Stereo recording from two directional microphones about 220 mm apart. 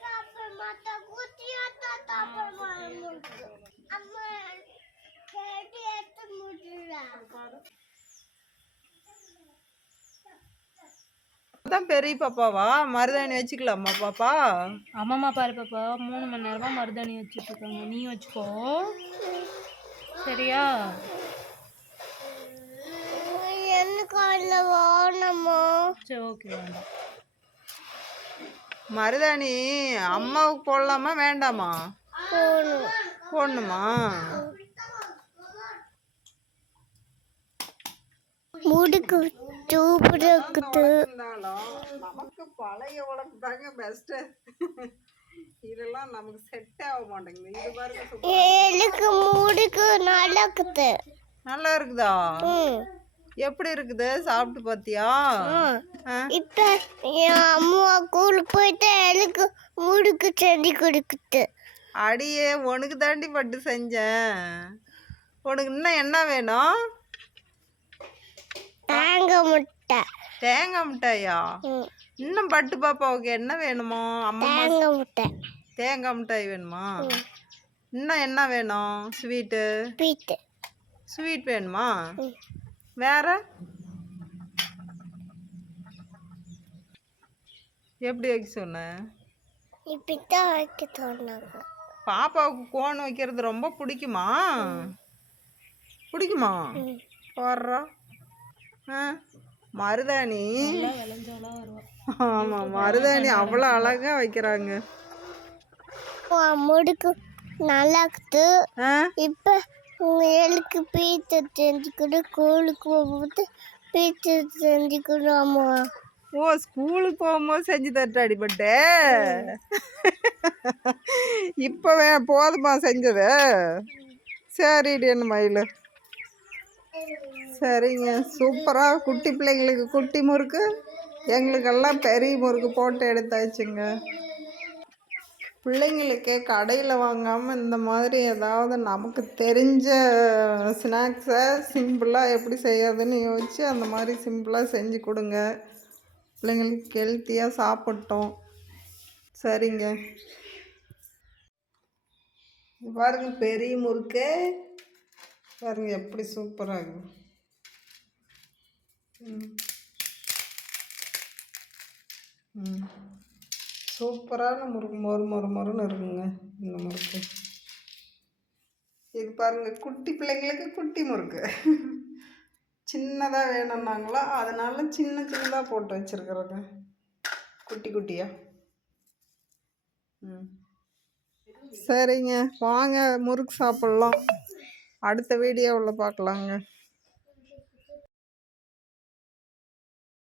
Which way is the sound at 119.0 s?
10° right (ahead or behind).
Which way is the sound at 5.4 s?
25° left (ahead or behind).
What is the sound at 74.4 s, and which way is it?
A child's voice, 35° right (ahead or behind).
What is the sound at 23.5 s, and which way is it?
Child singing, 50° right (ahead or behind).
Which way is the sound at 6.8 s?
20° left (ahead or behind).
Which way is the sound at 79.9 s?
35° right (ahead or behind).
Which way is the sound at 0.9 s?
20° left (ahead or behind).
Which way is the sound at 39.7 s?
55° right (ahead or behind).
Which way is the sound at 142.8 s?
20° right (ahead or behind).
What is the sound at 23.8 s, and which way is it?
Baby cry, 45° right (ahead or behind).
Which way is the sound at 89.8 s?
40° right (ahead or behind).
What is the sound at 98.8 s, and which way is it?
A woman's voice, 10° right (ahead or behind).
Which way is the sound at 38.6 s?
55° right (ahead or behind).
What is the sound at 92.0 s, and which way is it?
A woman's voice, 5° right (ahead or behind).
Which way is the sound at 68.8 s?
40° right (ahead or behind).